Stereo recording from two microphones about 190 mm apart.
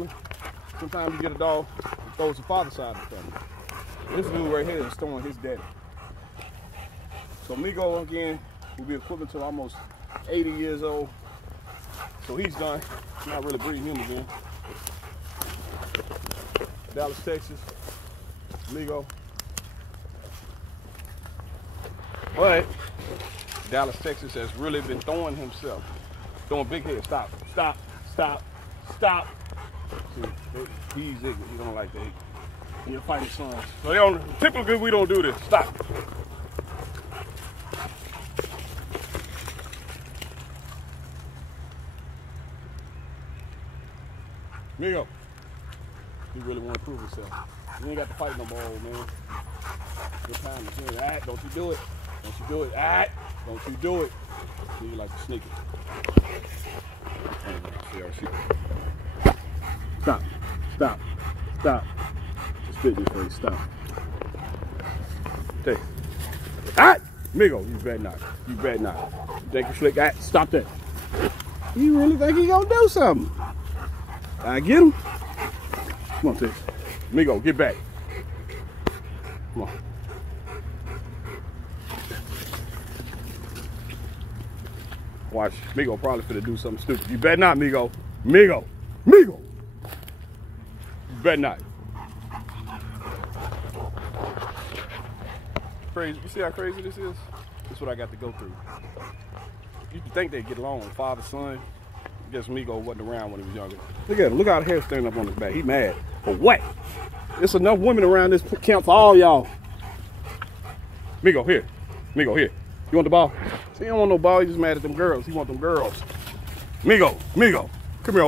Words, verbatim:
Sometimes you get a dog that throws the father side of the family. This dude right here is throwing his daddy. So Migo again will be equivalent to almost eighty years old. So he's done. Not really breeding him again. Dallas, Texas, Migo. But Dallas, Texas has really been throwing himself. Throwing big head. Stop, stop, stop, stop. See, he's ignorant. He don't like that. And you're fighting sons. So they don't, typically we don't do this. Stop. Migo. He really want to prove himself. You ain't got to fight no more, old man. Good time to do it. Alright, don't you do it. Don't you do it. Alright, don't you do it. See, you like to sneak it. Stop. Stop. Stop. Just spit in your face. Stop. Take it. Alright! Migo, you better not. You better not. You think you slick? Alright, stop that. You really think he gonna do something? I get him. Come on, Tiff. Migo, get back. Come on. Watch. Migo probably finna do something stupid. You better not, Migo. Migo. Migo. You better not. Crazy. You see how crazy this is? This is what I got to go through. You think they get along, father, son. I guess Migo wasn't around when he was younger. Look at him. Look how the hair standing up on his back. He mad. For what? There's enough women around this camp for all y'all. Migo, here. Migo, here. You want the ball? See, he don't want no ball. He just mad at them girls. He want them girls. Migo, Migo. Come here.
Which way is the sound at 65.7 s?
10° left (ahead or behind).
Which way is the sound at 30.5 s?
20° left (ahead or behind).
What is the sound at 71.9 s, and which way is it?
Speech, 10° left (ahead or behind).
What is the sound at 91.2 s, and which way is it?
Speech, centre (ahead or behind).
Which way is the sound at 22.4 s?
10° left (ahead or behind).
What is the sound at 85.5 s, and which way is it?
Speech, 10° left (ahead or behind).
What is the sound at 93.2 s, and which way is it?
Dog, 25° left (ahead or behind).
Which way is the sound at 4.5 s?
20° left (ahead or behind).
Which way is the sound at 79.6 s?
10° right (ahead or behind).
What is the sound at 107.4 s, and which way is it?
Speech, 5° left (ahead or behind).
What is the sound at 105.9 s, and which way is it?
A man's voice, 40° left (ahead or behind).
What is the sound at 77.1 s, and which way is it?
Speech, 10° left (ahead or behind).